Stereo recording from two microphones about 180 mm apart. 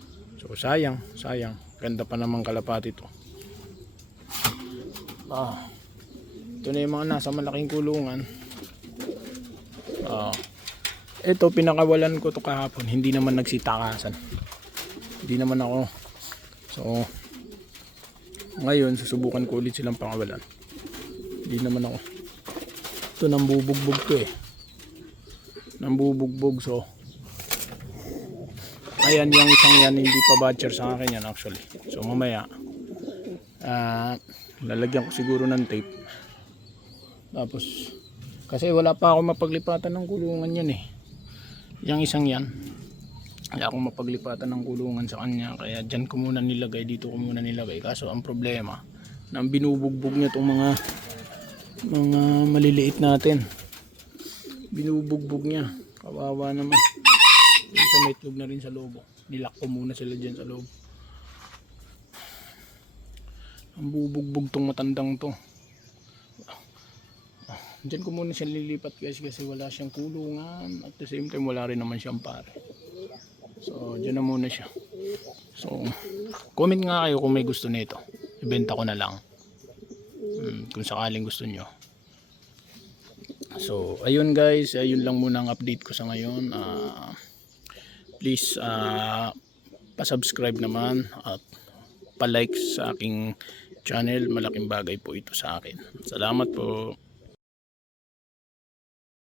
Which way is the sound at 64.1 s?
10° right (ahead or behind).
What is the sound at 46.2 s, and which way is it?
Speech, 30° left (ahead or behind).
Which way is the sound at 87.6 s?
Centre (ahead or behind).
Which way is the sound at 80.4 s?
5° left (ahead or behind).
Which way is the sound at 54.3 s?
20° right (ahead or behind).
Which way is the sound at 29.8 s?
15° right (ahead or behind).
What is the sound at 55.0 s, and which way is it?
Speech, 25° right (ahead or behind).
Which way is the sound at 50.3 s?
30° right (ahead or behind).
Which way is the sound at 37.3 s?
20° left (ahead or behind).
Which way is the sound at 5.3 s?
15° right (ahead or behind).